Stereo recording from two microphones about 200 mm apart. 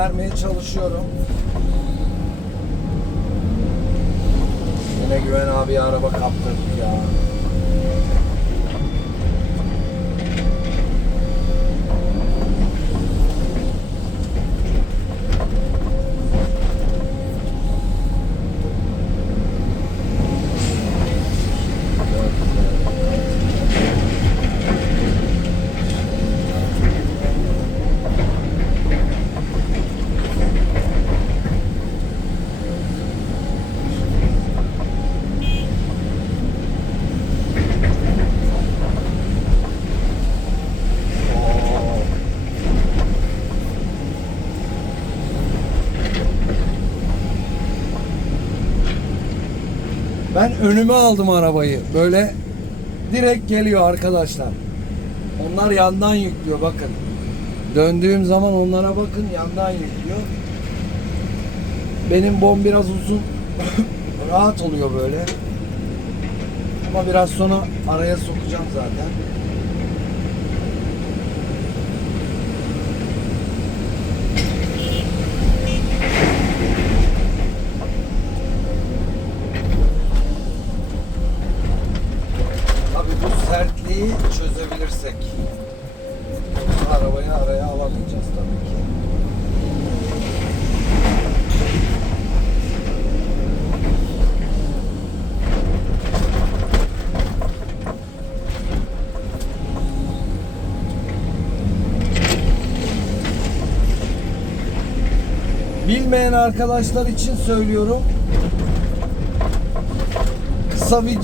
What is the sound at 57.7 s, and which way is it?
A man's voice, 50° right (ahead or behind).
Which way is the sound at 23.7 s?
50° left (ahead or behind).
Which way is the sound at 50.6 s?
35° right (ahead or behind).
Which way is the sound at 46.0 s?
50° left (ahead or behind).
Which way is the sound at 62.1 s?
40° right (ahead or behind).